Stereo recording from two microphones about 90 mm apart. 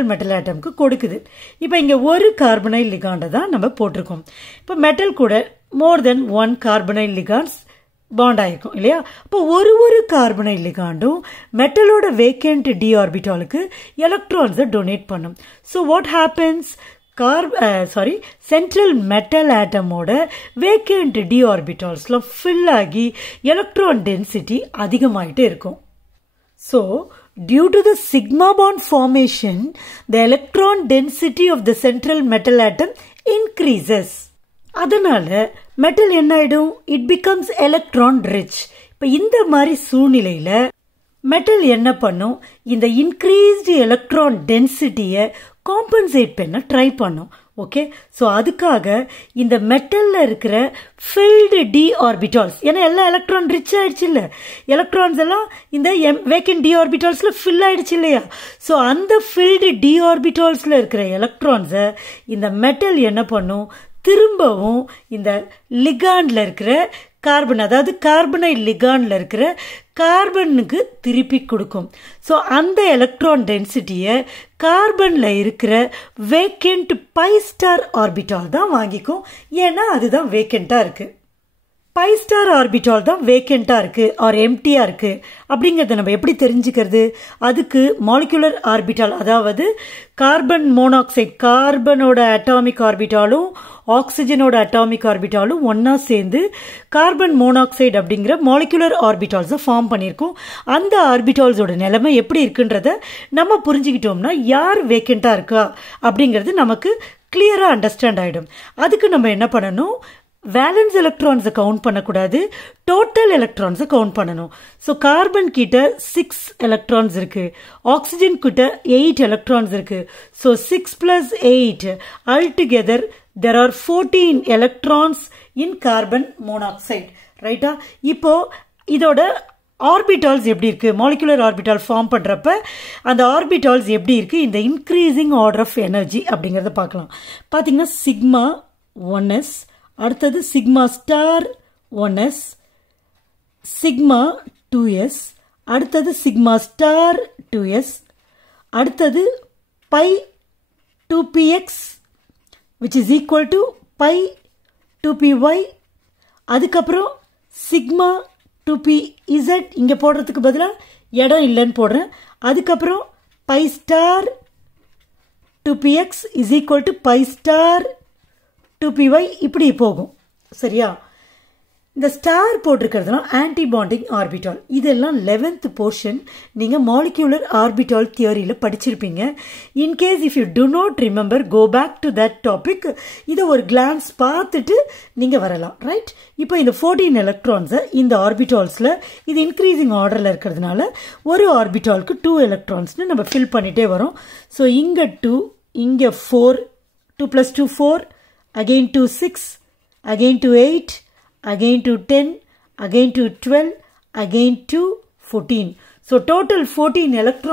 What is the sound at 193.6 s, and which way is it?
Speech, 40° left (ahead or behind).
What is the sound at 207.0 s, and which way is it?
Speech, 30° left (ahead or behind).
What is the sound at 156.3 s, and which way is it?
A woman's voice, 50° left (ahead or behind).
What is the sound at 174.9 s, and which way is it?
A woman's voice, 45° left (ahead or behind).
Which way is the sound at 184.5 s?
35° left (ahead or behind).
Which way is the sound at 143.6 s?
60° left (ahead or behind).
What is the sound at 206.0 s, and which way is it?
Speech, 15° left (ahead or behind).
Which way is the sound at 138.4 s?
80° left.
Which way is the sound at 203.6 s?
40° left (ahead or behind).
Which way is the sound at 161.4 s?
60° left (ahead or behind).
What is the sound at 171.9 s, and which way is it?
A woman's voice, 30° left (ahead or behind).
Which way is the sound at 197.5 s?
25° left (ahead or behind).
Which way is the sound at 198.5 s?
40° left (ahead or behind).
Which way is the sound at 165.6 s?
35° left (ahead or behind).